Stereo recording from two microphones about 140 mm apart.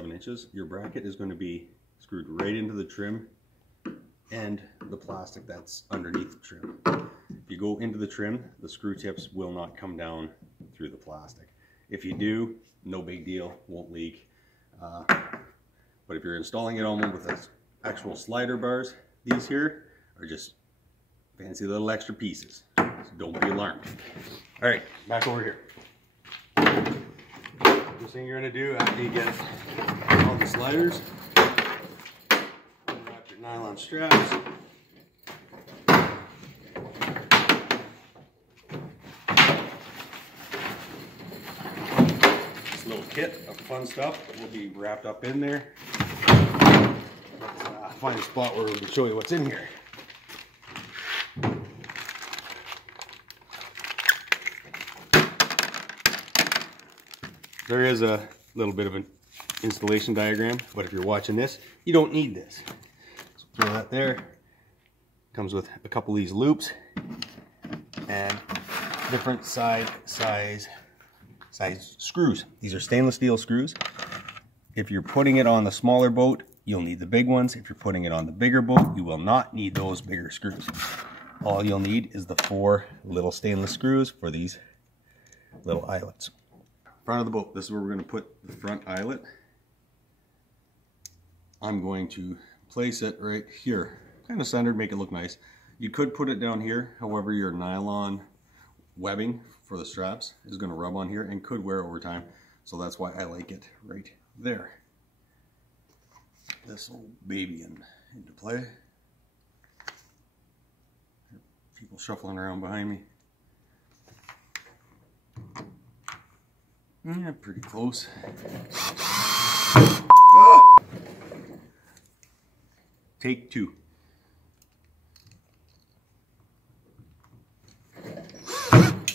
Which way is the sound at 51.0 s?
5° right (ahead or behind).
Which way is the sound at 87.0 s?
25° right (ahead or behind).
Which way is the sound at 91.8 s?
40° right (ahead or behind).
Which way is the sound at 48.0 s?
25° left (ahead or behind).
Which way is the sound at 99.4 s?
40° right (ahead or behind).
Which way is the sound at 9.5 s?
10° right (ahead or behind).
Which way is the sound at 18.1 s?
20° right (ahead or behind).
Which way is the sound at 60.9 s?
35° right (ahead or behind).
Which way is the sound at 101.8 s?
25° right (ahead or behind).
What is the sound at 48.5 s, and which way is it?
Speech, 40° left (ahead or behind).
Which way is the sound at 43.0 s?
Centre (ahead or behind).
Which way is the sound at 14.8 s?
20° right (ahead or behind).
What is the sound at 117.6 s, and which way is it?
Speech, centre (ahead or behind).